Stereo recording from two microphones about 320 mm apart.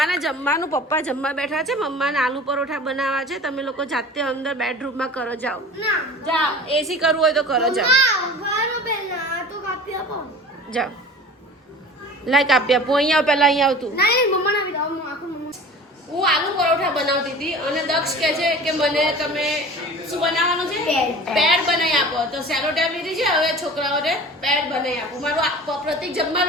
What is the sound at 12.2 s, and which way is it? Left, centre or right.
A woman's voice, centre.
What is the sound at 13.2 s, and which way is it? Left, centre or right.
A woman's voice, centre.